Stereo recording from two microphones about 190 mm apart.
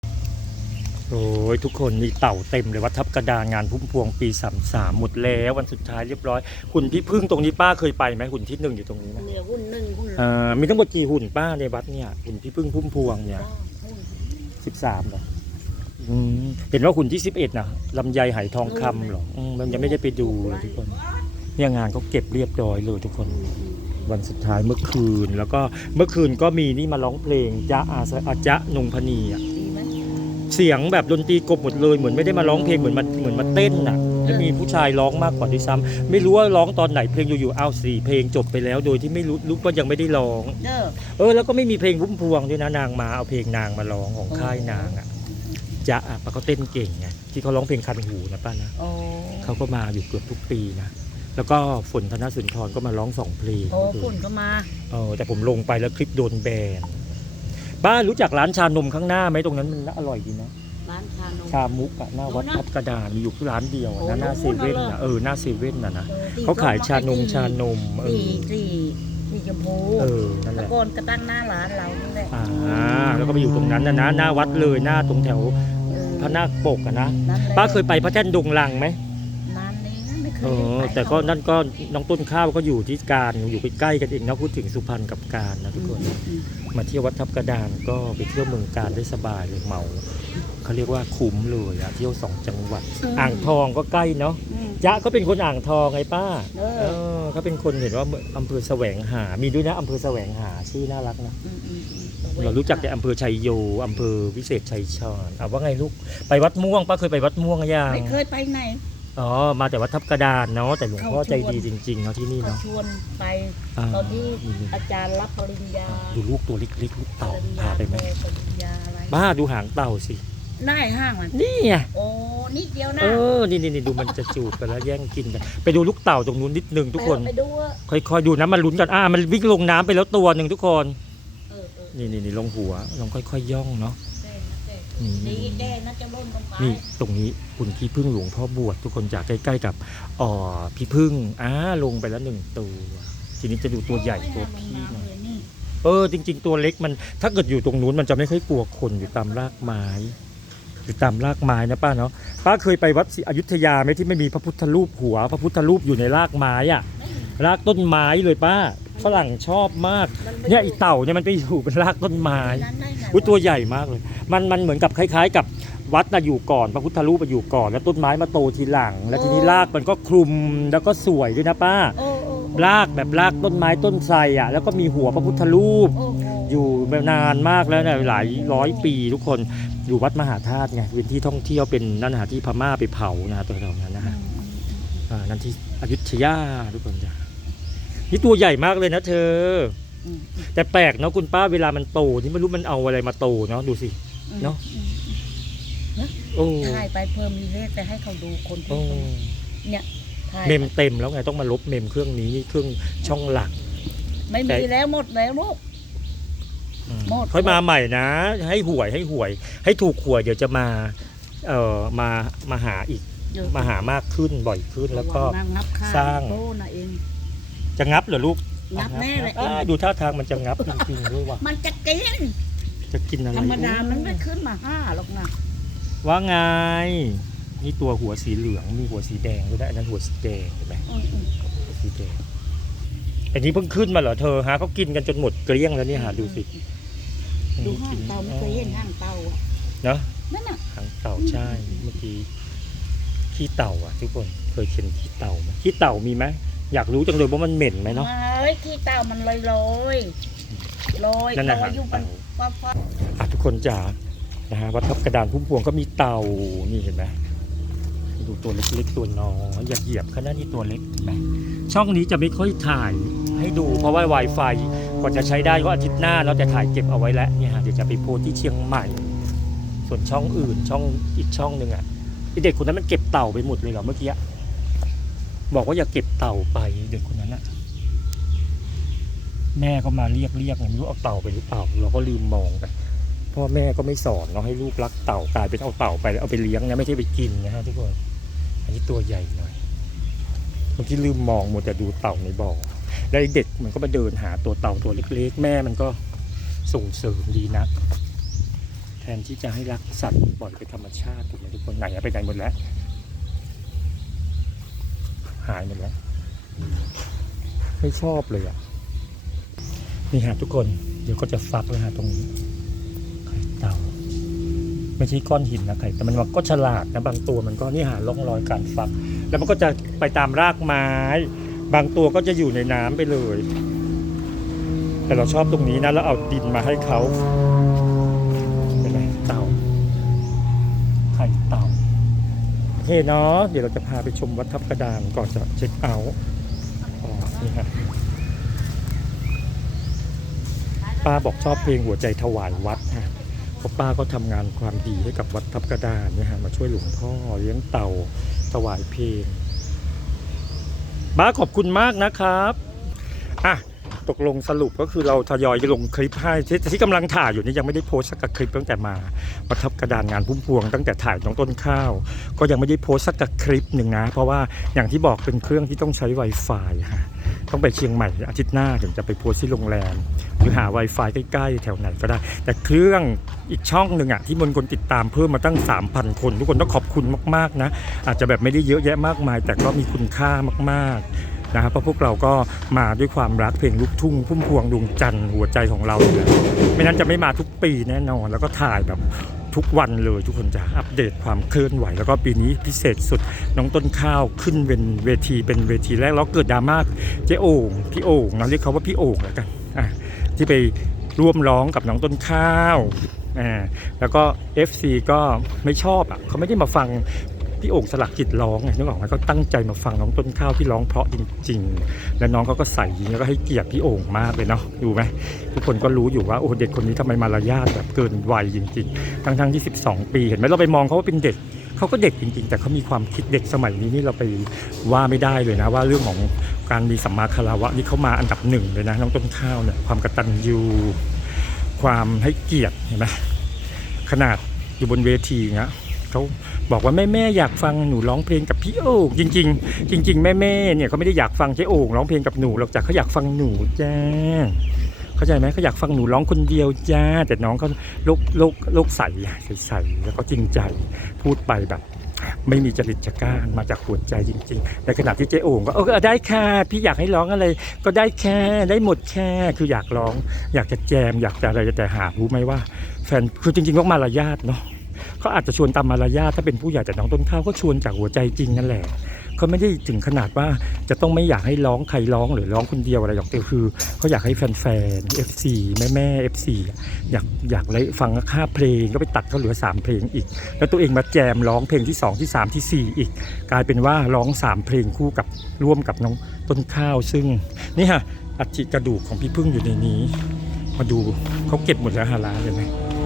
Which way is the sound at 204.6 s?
55° left (ahead or behind).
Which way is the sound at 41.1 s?
10° left (ahead or behind).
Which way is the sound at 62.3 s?
30° left (ahead or behind).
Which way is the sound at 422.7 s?
15° right (ahead or behind).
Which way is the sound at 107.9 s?
55° left (ahead or behind).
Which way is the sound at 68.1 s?
55° left (ahead or behind).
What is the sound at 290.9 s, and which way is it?
Speech, centre (ahead or behind).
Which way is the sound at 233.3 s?
Centre (ahead or behind).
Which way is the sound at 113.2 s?
60° left (ahead or behind).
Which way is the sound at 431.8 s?
5° right (ahead or behind).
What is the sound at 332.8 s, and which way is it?
Speech, 20° left (ahead or behind).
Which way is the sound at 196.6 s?
55° left (ahead or behind).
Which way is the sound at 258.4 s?
Centre (ahead or behind).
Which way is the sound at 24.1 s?
20° right (ahead or behind).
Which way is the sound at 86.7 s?
Centre (ahead or behind).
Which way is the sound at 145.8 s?
Centre (ahead or behind).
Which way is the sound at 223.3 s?
45° left (ahead or behind).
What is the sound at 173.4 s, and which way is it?
Speech, 15° left (ahead or behind).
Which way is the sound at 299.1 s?
5° left (ahead or behind).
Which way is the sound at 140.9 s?
Centre (ahead or behind).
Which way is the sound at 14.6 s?
15° left (ahead or behind).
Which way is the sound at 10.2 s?
20° left (ahead or behind).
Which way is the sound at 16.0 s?
15° left (ahead or behind).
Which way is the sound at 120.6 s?
55° left (ahead or behind).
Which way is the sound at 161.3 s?
20° right (ahead or behind).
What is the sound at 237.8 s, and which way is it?
Speech, 35° left (ahead or behind).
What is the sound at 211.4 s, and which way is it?
Speech, centre (ahead or behind).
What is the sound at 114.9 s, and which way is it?
A woman's voice, 60° left (ahead or behind).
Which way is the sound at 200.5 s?
5° right (ahead or behind).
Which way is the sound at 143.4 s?
Centre (ahead or behind).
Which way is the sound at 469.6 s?
10° right (ahead or behind).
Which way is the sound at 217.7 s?
Centre (ahead or behind).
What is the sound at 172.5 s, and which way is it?
Speech, centre (ahead or behind).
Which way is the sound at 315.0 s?
10° right (ahead or behind).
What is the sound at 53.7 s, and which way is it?
Speech, 55° left (ahead or behind).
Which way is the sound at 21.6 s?
5° left (ahead or behind).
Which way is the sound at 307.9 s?
15° left (ahead or behind).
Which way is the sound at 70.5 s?
60° left (ahead or behind).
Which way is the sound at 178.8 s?
5° left (ahead or behind).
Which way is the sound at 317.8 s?
5° right (ahead or behind).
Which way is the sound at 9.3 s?
50° left (ahead or behind).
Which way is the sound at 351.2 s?
5° left (ahead or behind).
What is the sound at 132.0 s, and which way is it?
A man's voice, centre (ahead or behind).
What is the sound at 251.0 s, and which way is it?
Speech, 50° left (ahead or behind).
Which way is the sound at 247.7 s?
15° left (ahead or behind).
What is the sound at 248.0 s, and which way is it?
Speech, 55° left (ahead or behind).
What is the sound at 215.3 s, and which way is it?
Speech, 45° left (ahead or behind).